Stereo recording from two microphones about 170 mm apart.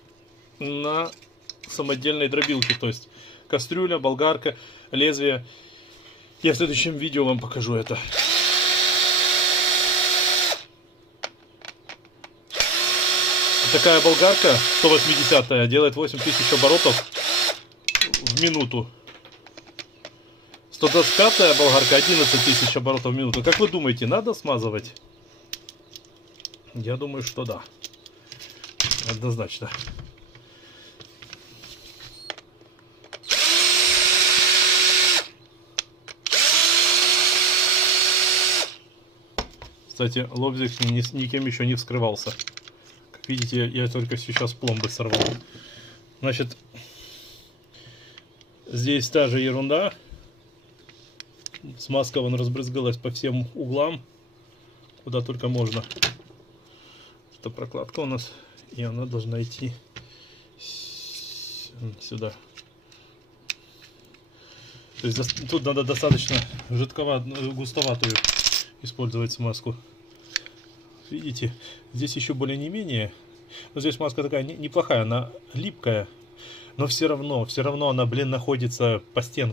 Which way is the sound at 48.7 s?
35° left (ahead or behind).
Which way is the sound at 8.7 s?
30° left (ahead or behind).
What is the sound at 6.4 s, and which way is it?
Speech, 30° left (ahead or behind).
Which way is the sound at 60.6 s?
35° left (ahead or behind).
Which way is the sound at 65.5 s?
35° left (ahead or behind).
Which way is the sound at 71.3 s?
30° left (ahead or behind).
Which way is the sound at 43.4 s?
25° left (ahead or behind).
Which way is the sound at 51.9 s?
40° left (ahead or behind).